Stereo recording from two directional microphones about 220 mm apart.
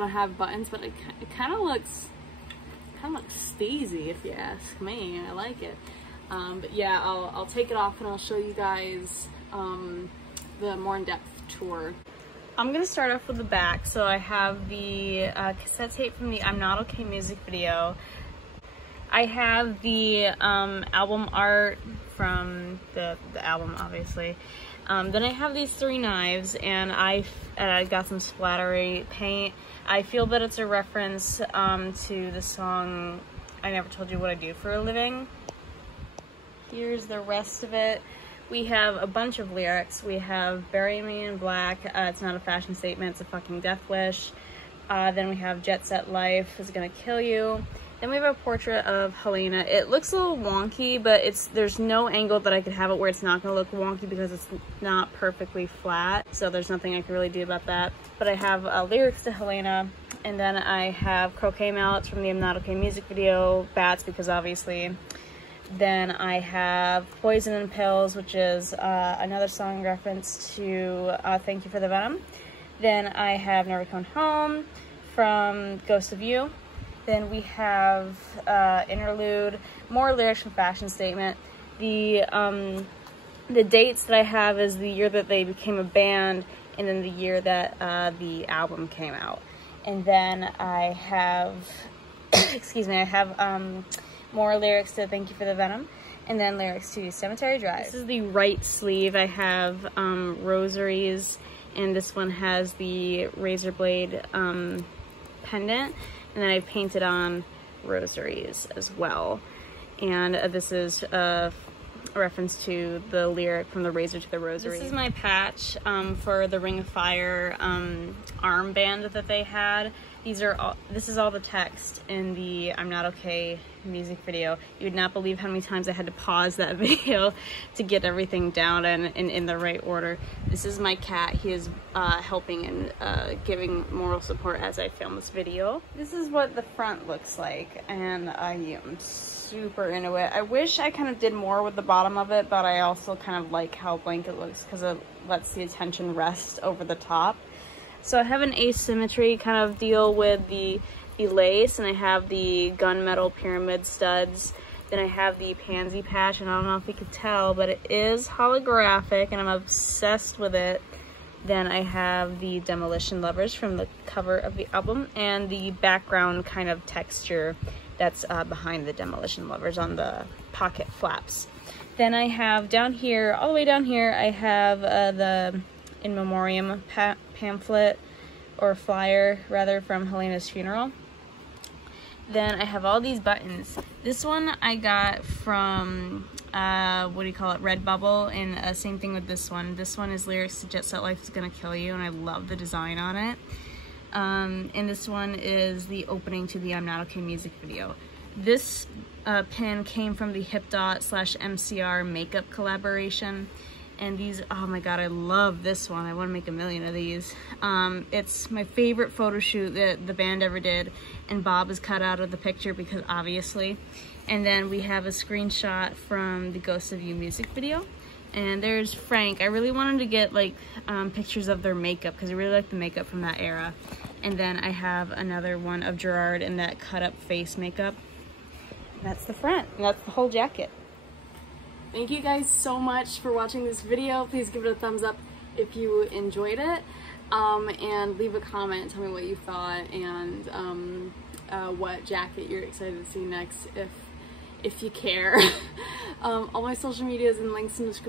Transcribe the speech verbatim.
don't have buttons, but it, it kind of looks kind of looks steezy if you ask me. I like it. Um, but yeah, I'll, I'll take it off and I'll show you guys um, the more in-depth tour. I'm gonna start off with the back. So I have the uh, cassette tape from the I'm Not Okay music video. I have the um, album art from the, the album, obviously. Um, then I have these three knives, and I uh, got some splattery paint. I feel that it's a reference um, to the song I Never Told You What I Do for a Living. Here's the rest of it. We have a bunch of lyrics. We have Bury Me in Black, uh, it's not a fashion statement, it's a fucking death wish. Uh, then we have Jet Set Life is Gonna Kill You. Then we have a portrait of Helena. It looks a little wonky, but it's there's no angle that I could have it where it's not gonna look wonky because it's not perfectly flat. So there's nothing I can really do about that. But I have uh, lyrics to Helena, and then I have croquet mallets from the I'm Not Okay music video, bats because obviously. Then I have Poison and Pills, which is uh, another song reference to uh, Thank You for the Venom. Then I have Never Come Home from Ghost of You. Then we have uh, Interlude, more lyrics from Fashion Statement. The um, the dates that I have is the year that they became a band, and then the year that uh, the album came out. And then I have, excuse me, I have um, more lyrics to Thank You for the Venom, and then lyrics to Cemetery Drive. This is the right sleeve. I have um, rosaries, and this one has the razor blade um, pendant. And then I painted on rosaries as well. And uh, this is uh, a reference to the lyric from the razor to the rosary. This is my patch um, for the Ring of Fire um, armband that they had. These are all, this is all the text in the I'm Not Okay music video. You would not believe how many times I had to pause that video to get everything down and, and in the right order. This is my cat. He is uh, helping and uh, giving moral support as I film this video. This is what the front looks like, and I am super into it. I wish I kind of did more with the bottom of it, but I also kind of like how blank it looks because it lets the attention rest over the top. So I have an asymmetry kind of deal with the, the lace, and I have the gunmetal pyramid studs. Then I have the pansy patch, and I don't know if you could tell, but it is holographic, and I'm obsessed with it. Then I have the Demolition Lovers from the cover of the album, and the background kind of texture that's uh, behind the Demolition Lovers on the pocket flaps. Then I have down here, all the way down here, I have uh, the In Memoriam pa pamphlet or flyer rather from Helena's funeral. Then I have all these buttons. This one I got from uh, what do you call it, Redbubble, and uh, same thing with this one. This one is lyrics to Jet Set Life is Gonna Kill You, and I love the design on it. Um, and this one is the opening to the I'm Not Okay music video. This uh, pin came from the HipDot slash M C R makeup collaboration. And these, oh my god, I love this one. I want to make a million of these. Um, it's my favorite photo shoot that the band ever did, and Bob is cut out of the picture because obviously. And then we have a screenshot from the Ghost of You music video. And there's Frank. I really wanted to get like um, pictures of their makeup because I really like the makeup from that era. And then I have another one of Gerard in that cut up face makeup. And that's the front, and that's the whole jacket. Thank you guys so much for watching this video. Please give it a thumbs up if you enjoyed it, um, and leave a comment. Tell me what you thought and um, uh, what jacket you're excited to see next if if you care. um, all my social medias and links in the description.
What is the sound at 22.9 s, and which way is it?
A woman's voice, 5° left (ahead or behind).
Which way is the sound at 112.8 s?
5° left (ahead or behind).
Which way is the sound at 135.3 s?
5° left (ahead or behind).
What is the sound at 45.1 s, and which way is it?
Speech, 5° left (ahead or behind).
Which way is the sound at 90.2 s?
20° left (ahead or behind).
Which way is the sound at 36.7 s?
10° left (ahead or behind).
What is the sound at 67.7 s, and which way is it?
A woman's voice, 5° left (ahead or behind).